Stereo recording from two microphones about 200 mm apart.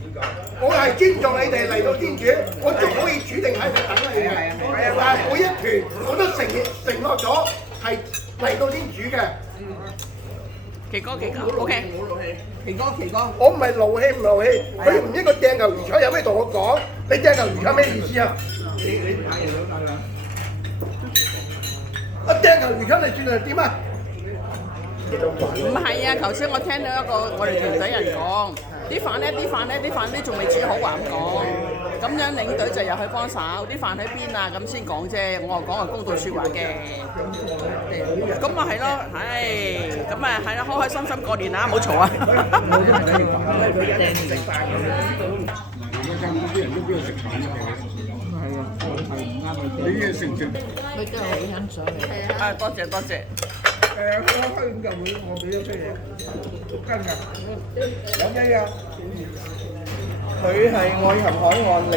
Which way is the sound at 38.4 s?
Centre (ahead or behind).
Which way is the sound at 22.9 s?
25° left (ahead or behind).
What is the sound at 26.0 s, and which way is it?
A woman's voice, 5° left (ahead or behind).